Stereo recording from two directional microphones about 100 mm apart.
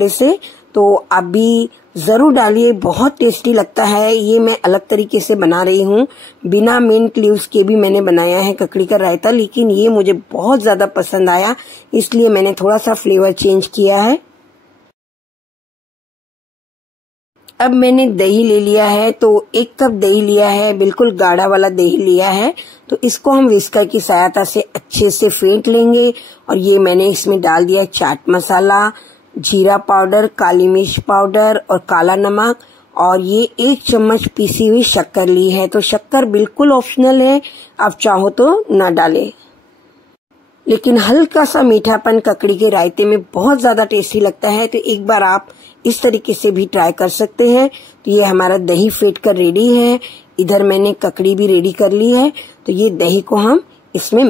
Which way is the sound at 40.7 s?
35° left (ahead or behind).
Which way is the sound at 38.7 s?
30° left (ahead or behind).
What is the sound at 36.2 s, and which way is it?
Speech, 20° left (ahead or behind).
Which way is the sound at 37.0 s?
35° left (ahead or behind).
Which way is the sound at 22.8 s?
25° left (ahead or behind).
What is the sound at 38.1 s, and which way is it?
Speech, 20° left (ahead or behind).